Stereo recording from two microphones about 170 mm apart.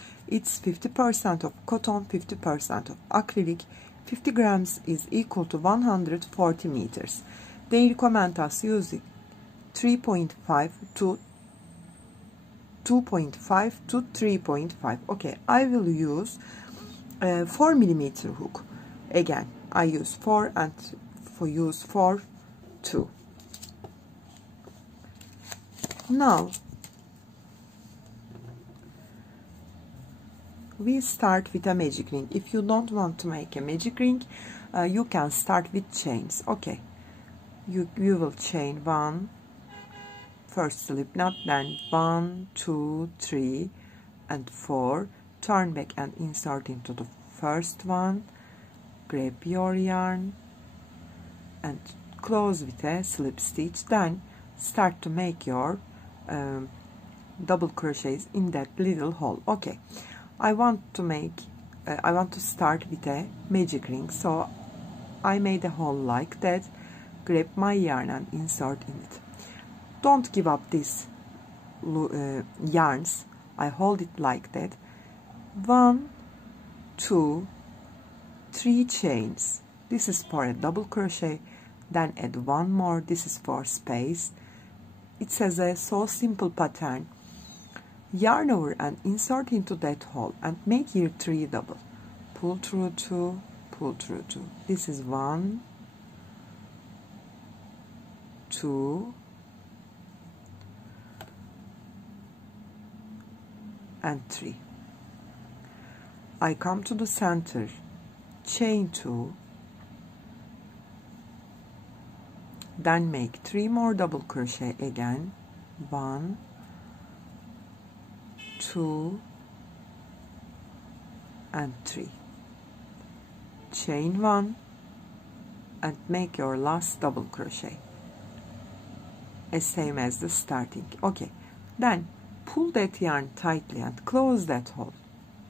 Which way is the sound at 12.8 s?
20° left (ahead or behind).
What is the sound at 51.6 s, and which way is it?
Speech, 10° left (ahead or behind).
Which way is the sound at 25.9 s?
20° left (ahead or behind).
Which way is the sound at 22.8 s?
20° left (ahead or behind).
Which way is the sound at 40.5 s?
15° left (ahead or behind).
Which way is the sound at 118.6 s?
15° left (ahead or behind).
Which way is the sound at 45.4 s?
15° left (ahead or behind).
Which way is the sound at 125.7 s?
15° left (ahead or behind).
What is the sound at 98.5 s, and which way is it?
Speech, 15° left (ahead or behind).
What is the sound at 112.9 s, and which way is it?
Speech, 15° left (ahead or behind).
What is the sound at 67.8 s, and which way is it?
A woman's voice, 10° left (ahead or behind).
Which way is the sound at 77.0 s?
15° left (ahead or behind).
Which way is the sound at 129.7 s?
15° left (ahead or behind).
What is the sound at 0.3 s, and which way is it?
A woman's voice, 20° left (ahead or behind).